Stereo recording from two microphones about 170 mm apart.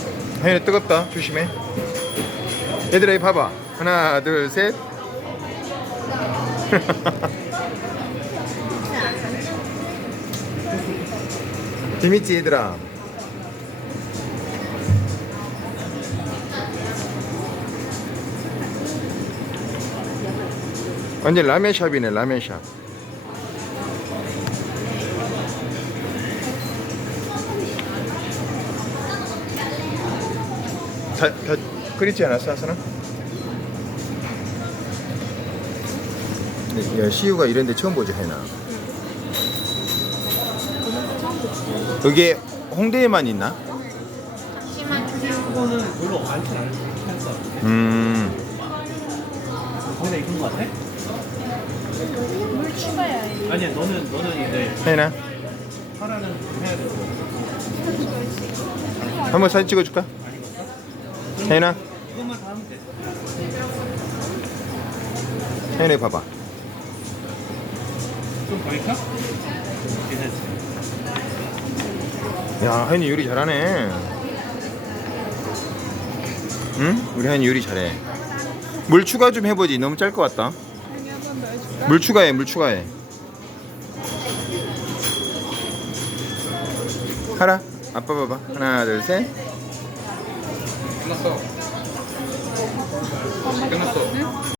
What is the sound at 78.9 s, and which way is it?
Speech, centre (ahead or behind).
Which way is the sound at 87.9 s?
5° right (ahead or behind).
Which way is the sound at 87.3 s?
15° right (ahead or behind).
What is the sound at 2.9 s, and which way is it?
Speech, 5° left (ahead or behind).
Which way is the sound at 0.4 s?
5° right (ahead or behind).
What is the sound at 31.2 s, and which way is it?
Speech, centre (ahead or behind).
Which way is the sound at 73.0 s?
5° left (ahead or behind).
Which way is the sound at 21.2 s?
5° left (ahead or behind).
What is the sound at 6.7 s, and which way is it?
Speech, 5° left (ahead or behind).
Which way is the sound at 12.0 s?
15° left (ahead or behind).